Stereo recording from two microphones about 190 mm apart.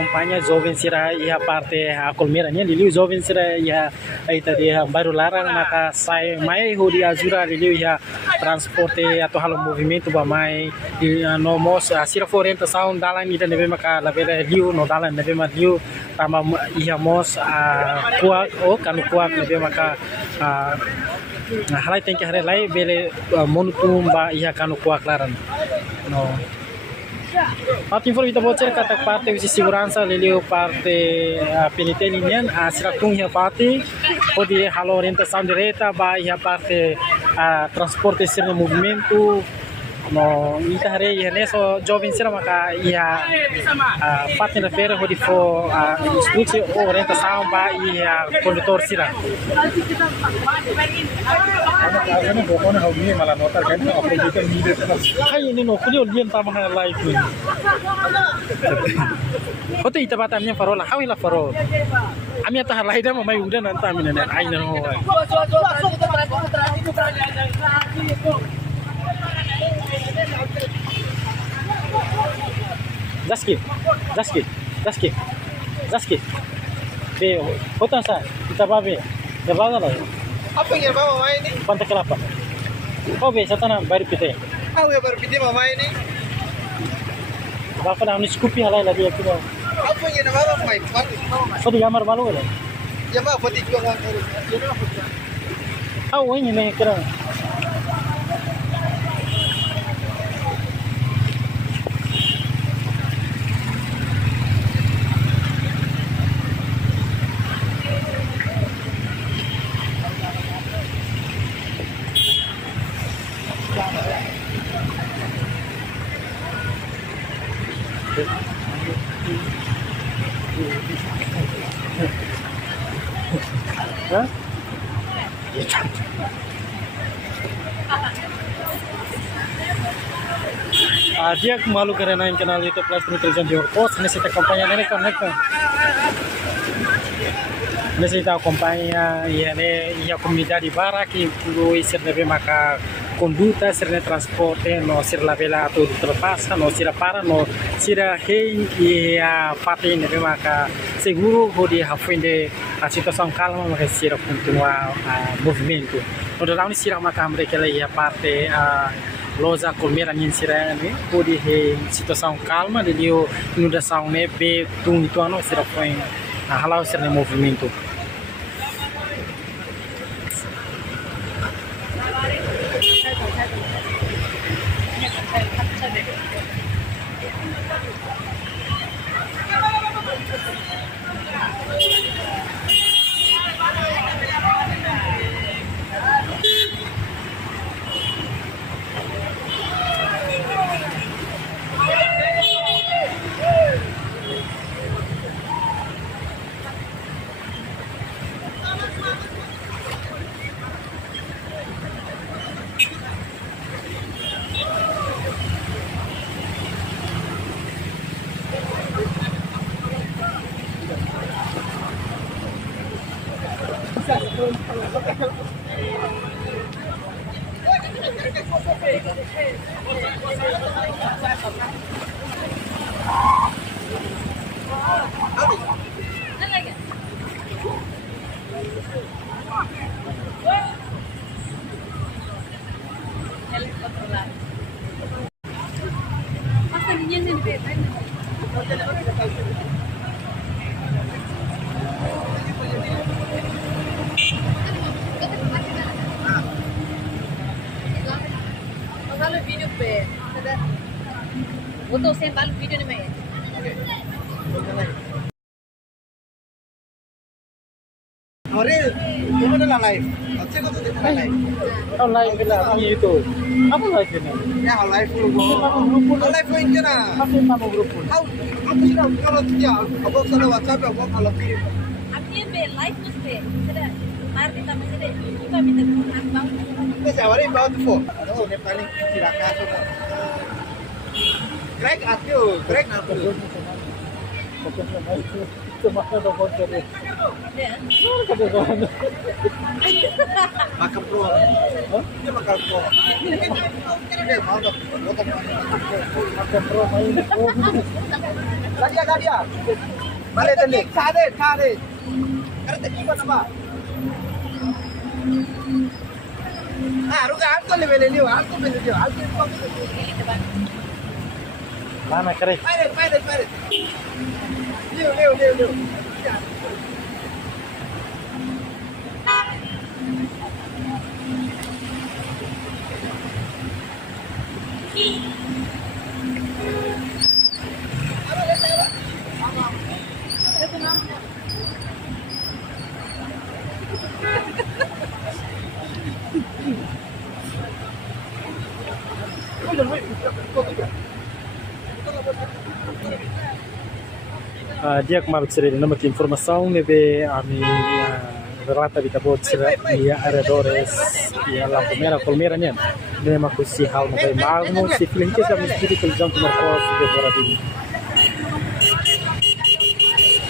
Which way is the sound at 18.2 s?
20° right (ahead or behind).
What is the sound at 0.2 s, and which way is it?
Speech, 15° right (ahead or behind).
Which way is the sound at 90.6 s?
45° right (ahead or behind).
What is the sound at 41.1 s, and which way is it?
Speech, centre (ahead or behind).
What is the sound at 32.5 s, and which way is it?
Speech, 5° right (ahead or behind).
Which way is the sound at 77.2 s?
25° right (ahead or behind).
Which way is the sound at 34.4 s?
15° right (ahead or behind).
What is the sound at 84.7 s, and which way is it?
Speech, 80° right.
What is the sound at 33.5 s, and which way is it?
Speech, 15° right (ahead or behind).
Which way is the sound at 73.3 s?
25° right (ahead or behind).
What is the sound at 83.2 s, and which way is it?
Speech, 30° right (ahead or behind).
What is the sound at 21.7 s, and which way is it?
Speech, 15° right (ahead or behind).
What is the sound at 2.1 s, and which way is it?
Speech, 20° right (ahead or behind).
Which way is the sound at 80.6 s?
55° right (ahead or behind).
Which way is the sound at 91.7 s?
25° right (ahead or behind).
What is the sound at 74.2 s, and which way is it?
Speech, 25° right (ahead or behind).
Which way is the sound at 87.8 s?
30° right (ahead or behind).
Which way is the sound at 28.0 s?
15° right (ahead or behind).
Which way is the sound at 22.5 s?
15° right (ahead or behind).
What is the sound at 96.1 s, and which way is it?
Speech, 20° right (ahead or behind).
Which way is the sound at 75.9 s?
25° right (ahead or behind).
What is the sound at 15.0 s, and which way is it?
Speech, 10° right (ahead or behind).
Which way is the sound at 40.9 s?
20° right (ahead or behind).